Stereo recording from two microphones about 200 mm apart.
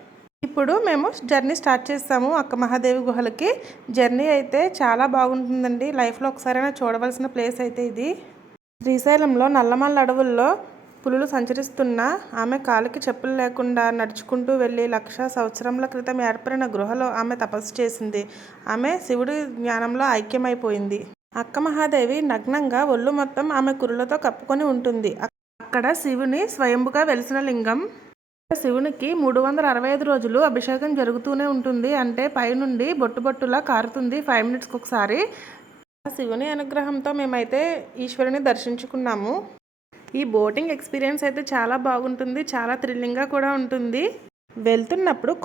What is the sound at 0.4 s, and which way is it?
A woman's voice, centre (ahead or behind).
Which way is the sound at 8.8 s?
15° right (ahead or behind).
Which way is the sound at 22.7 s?
10° right (ahead or behind).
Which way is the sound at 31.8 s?
10° right (ahead or behind).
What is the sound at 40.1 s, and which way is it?
Speech, 10° right (ahead or behind).